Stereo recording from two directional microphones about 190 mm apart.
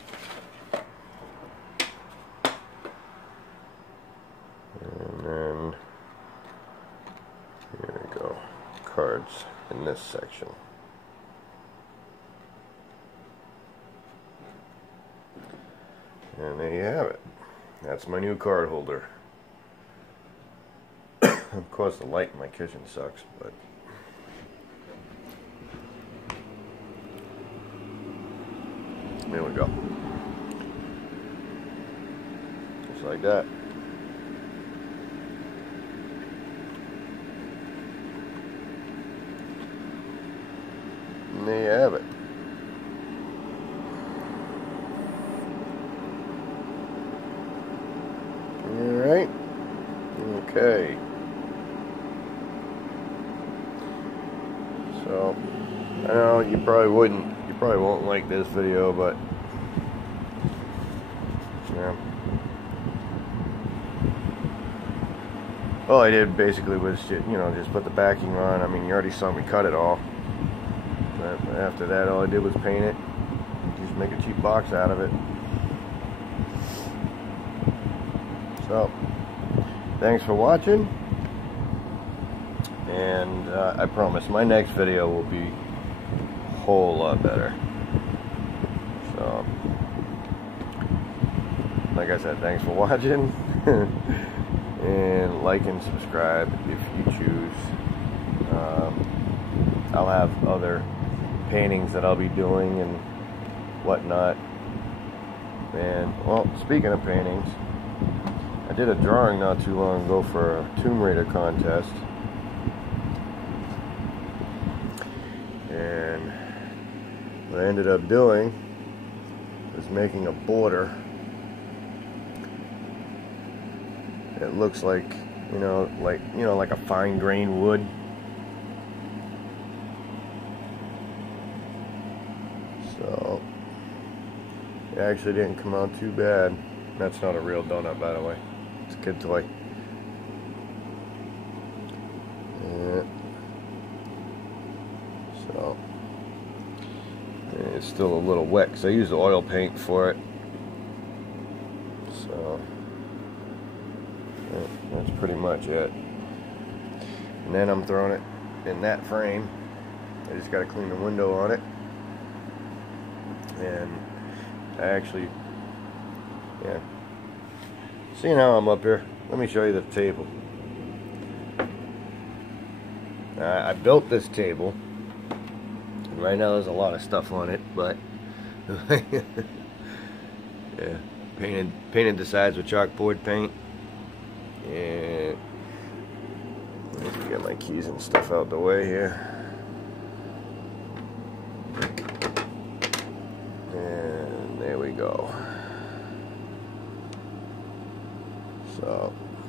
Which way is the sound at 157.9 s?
15° left (ahead or behind).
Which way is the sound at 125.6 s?
5° left (ahead or behind).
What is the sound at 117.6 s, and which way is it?
Speech, 20° left (ahead or behind).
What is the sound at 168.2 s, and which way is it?
Speech, 5° left (ahead or behind).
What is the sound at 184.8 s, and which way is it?
Speech, 5° right (ahead or behind).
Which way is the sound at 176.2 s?
20° right (ahead or behind).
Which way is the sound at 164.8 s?
Centre (ahead or behind).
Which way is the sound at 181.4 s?
5° right (ahead or behind).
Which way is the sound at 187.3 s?
20° right (ahead or behind).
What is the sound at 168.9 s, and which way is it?
Speech, 5° right (ahead or behind).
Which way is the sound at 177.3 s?
10° right (ahead or behind).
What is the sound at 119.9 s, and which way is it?
Speech, 20° left (ahead or behind).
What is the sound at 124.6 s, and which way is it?
Speech, 20° left (ahead or behind).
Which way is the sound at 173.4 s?
5° right (ahead or behind).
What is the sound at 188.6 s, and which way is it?
Speech, 15° right (ahead or behind).